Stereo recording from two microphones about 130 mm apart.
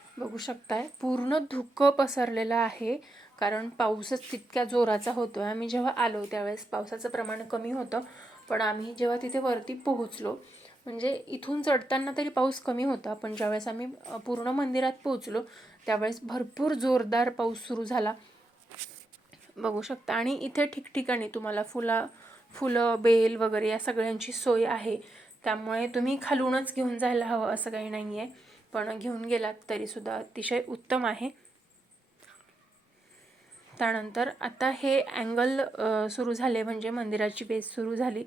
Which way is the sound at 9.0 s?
10° left (ahead or behind).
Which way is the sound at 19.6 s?
5° right (ahead or behind).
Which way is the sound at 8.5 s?
35° left (ahead or behind).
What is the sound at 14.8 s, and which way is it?
A woman's voice, 5° right (ahead or behind).